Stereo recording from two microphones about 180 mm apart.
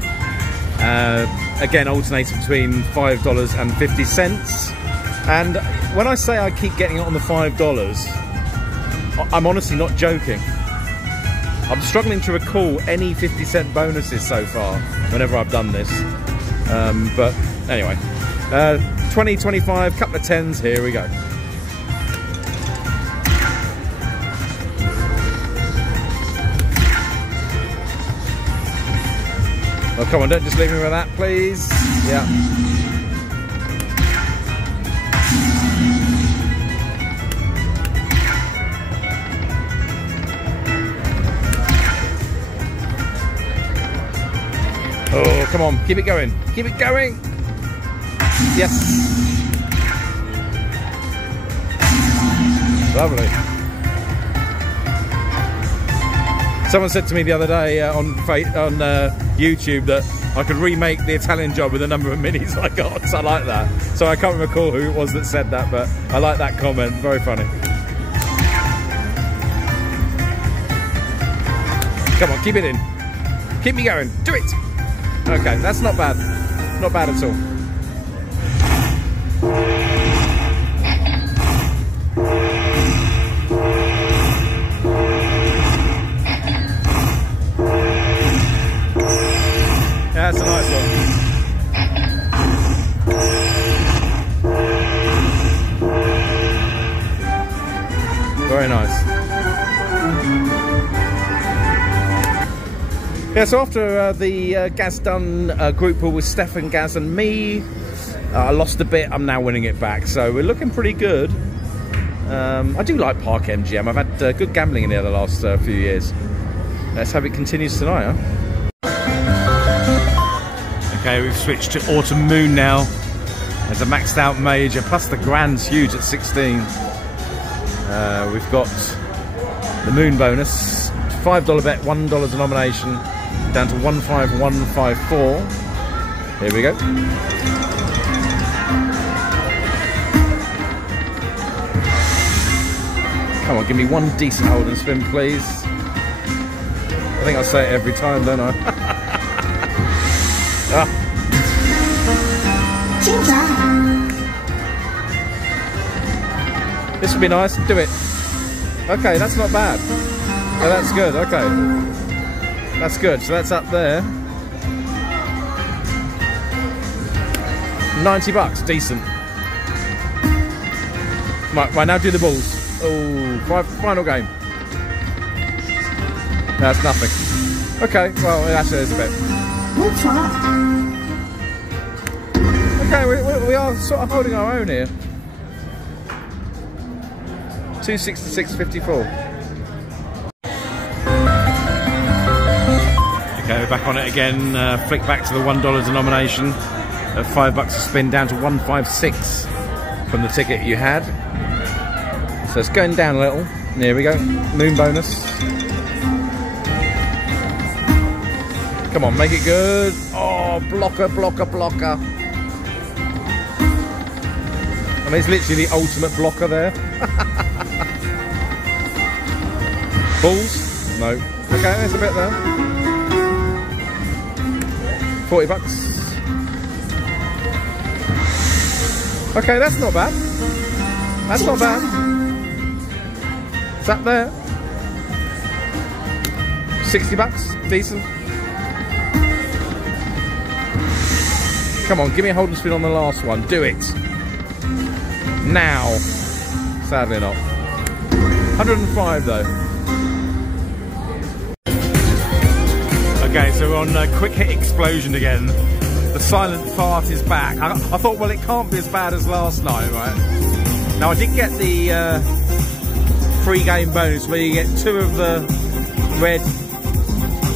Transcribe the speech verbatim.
Uh, again, alternating between five dollars and fifty cents. And when I say I keep getting it on the five dollars, I'm honestly not joking. I'm struggling to recall any fifty cent bonuses so far whenever I've done this. Um, but anyway, uh, twenty, twenty-five, couple of tens, here we go. Oh, come on, don't just leave me with that, please. Yeah. Oh, come on, keep it going. Keep it going. Yes. Lovely. Someone said to me the other day uh, on on uh, YouTube that I could remake the Italian Job with the number of minis I got. So I like that. So I can't recall who it was that said that, but I like that comment. Very funny. Come on, keep it in. Keep me going. Do it. Okay, that's not bad. Not bad at all. That's a nice one. Very nice. Yeah, so after uh, the uh, Gaz Done uh, group pool with Stefan, Gaz and me, uh, I lost a bit, I'm now winning it back, so we're looking pretty good. Um, I do like Park M G M, I've had uh, good gambling in there the last uh, few years. Let's hope it continues tonight, huh? Okay, we've switched to Autumn Moon now. There's a maxed out major, plus the grand's huge at sixteen. Uh, we've got the moon bonus, five dollar bet, one dollar denomination, down to one five one five four. Here we go. Come on, give me one decent hold and spin, please. I think I say it every time, don't I? Ah. This would be nice. Do it. Okay, that's not bad. Oh, that's good. Okay, that's good. So that's up there. Ninety bucks, decent. Right, right now do the balls. Oh, five, final game. That's nothing. Okay, well that's a bit. Okay, we, we, we are sort of holding our own here. two sixty-six fifty-four. Okay, we're back on it again. Uh, flick back to the one dollar denomination. At five bucks a spin, down to one five six from the ticket you had. So it's going down a little. There we go. Moon bonus. Come on, make it good. Oh, blocker, blocker, blocker. I mean, it's literally the ultimate blocker there. Balls? No. Okay, there's a bit there. forty bucks. Okay, that's not bad. That's not bad. It's up there. sixty bucks. Decent. Come on, give me a hold and spin on the last one. Do it. Now. Sadly not. one hundred and five though. Okay, so we're on a quick hit explosion again. The silent fart is back. I, I thought, well, it can't be as bad as last night, right? Now, I did get the uh, free game bonus where you get two of the red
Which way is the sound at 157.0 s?
5° left (ahead or behind).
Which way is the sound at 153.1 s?
25° right (ahead or behind).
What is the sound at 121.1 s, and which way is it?
Speech, centre (ahead or behind).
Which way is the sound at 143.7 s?
5° left (ahead or behind).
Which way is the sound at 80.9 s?
10° right (ahead or behind).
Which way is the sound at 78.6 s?
15° right (ahead or behind).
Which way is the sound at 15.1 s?
5° left (ahead or behind).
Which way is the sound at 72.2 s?
5° left (ahead or behind).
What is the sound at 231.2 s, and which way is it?
Speech, 5° right (ahead or behind).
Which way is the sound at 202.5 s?
5° left (ahead or behind).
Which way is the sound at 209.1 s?
15° left (ahead or behind).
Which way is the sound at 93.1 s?
10° right (ahead or behind).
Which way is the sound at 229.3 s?
5° left (ahead or behind).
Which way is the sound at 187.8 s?
Centre (ahead or behind).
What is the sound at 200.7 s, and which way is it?
Speech, 5° left (ahead or behind).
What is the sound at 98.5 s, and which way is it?
Speech, 5° left (ahead or behind).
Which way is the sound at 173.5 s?
5° left (ahead or behind).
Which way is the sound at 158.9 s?
5° left (ahead or behind).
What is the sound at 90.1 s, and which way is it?
Music, 5° left (ahead or behind).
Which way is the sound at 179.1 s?
25° right (ahead or behind).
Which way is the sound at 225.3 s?
5° left (ahead or behind).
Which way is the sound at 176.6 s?
5° right (ahead or behind).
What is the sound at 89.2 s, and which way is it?
Music, 15° right (ahead or behind).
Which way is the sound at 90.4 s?
15° left (ahead or behind).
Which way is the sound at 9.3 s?
5° left (ahead or behind).